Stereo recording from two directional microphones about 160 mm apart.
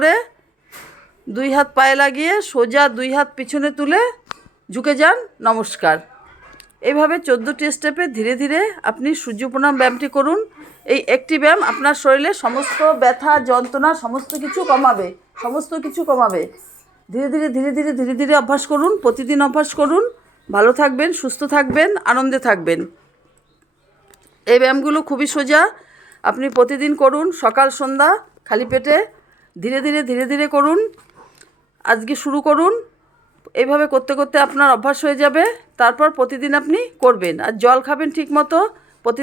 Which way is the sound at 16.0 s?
5° left (ahead or behind).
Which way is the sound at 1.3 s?
Centre (ahead or behind).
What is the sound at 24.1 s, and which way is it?
Speech, centre (ahead or behind).